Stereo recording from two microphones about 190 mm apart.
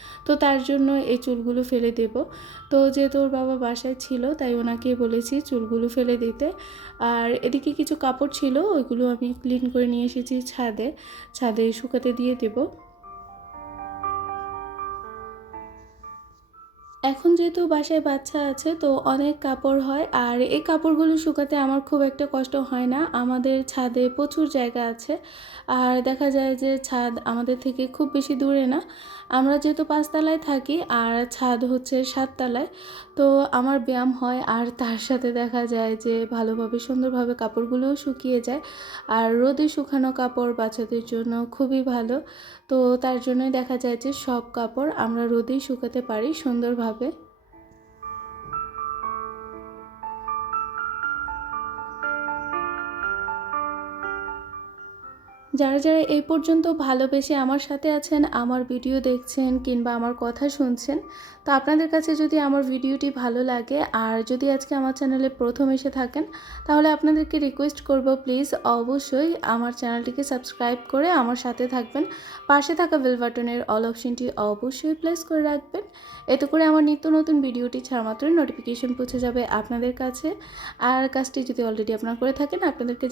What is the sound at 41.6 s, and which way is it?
A woman's voice, 30° right (ahead or behind).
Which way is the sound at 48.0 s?
55° right (ahead or behind).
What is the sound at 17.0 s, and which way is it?
Speech, 30° right (ahead or behind).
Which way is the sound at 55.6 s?
30° right (ahead or behind).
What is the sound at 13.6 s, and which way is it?
Music, 50° right (ahead or behind).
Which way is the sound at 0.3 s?
30° right (ahead or behind).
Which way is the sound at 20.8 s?
25° right (ahead or behind).